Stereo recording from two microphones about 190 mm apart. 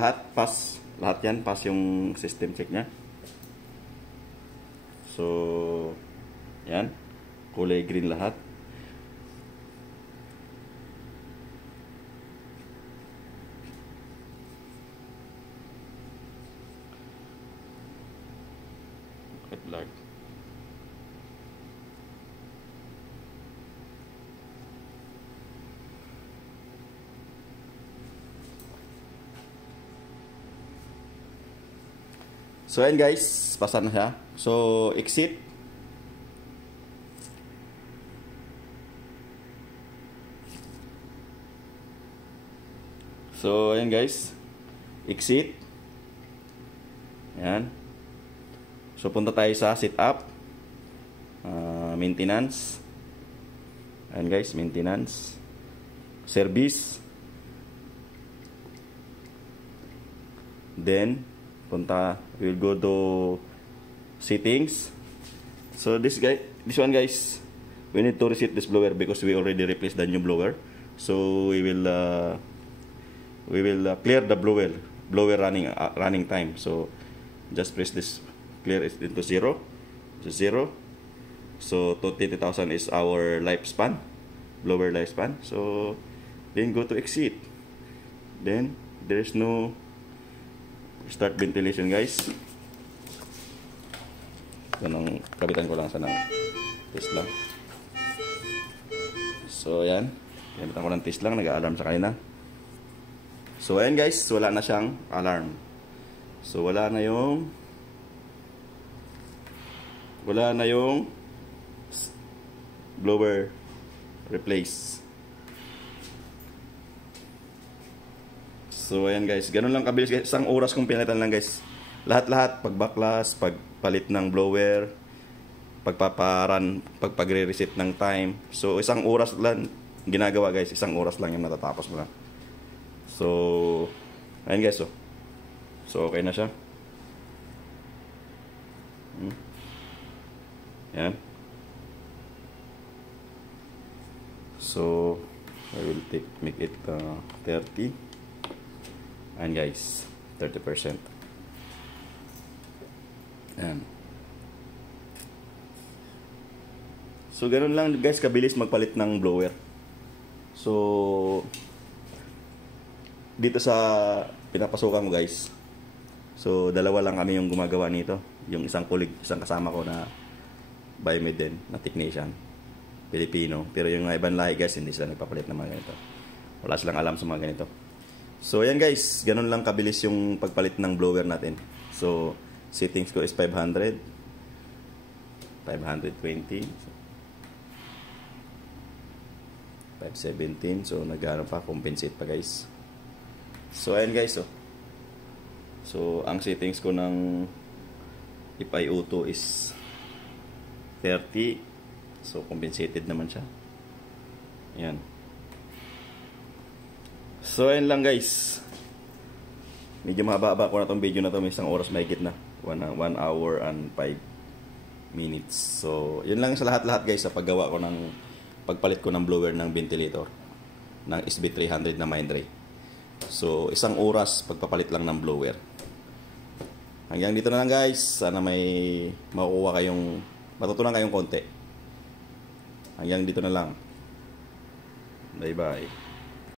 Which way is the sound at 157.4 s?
10° left (ahead or behind).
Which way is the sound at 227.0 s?
20° left (ahead or behind).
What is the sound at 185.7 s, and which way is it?
Speech, 10° left (ahead or behind).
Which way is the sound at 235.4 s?
5° left (ahead or behind).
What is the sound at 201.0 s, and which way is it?
Speech, 10° left (ahead or behind).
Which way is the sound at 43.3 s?
5° left (ahead or behind).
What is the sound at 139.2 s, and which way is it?
Speech, 5° left (ahead or behind).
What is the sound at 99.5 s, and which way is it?
Speech, 25° left (ahead or behind).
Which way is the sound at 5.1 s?
10° left (ahead or behind).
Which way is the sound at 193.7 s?
15° left (ahead or behind).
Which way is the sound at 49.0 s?
5° left (ahead or behind).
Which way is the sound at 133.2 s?
10° left (ahead or behind).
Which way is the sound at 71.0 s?
Centre (ahead or behind).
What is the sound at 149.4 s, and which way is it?
Speech, 10° left (ahead or behind).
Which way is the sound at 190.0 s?
20° left (ahead or behind).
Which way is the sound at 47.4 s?
10° left (ahead or behind).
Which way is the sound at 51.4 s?
5° left (ahead or behind).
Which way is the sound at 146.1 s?
10° left (ahead or behind).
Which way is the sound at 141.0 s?
10° left (ahead or behind).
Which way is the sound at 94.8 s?
35° left (ahead or behind).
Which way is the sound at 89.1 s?
5° left (ahead or behind).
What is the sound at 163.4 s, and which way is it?
Speech, 15° left (ahead or behind).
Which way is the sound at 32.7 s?
15° left (ahead or behind).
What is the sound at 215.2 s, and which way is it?
Speech, 15° left (ahead or behind).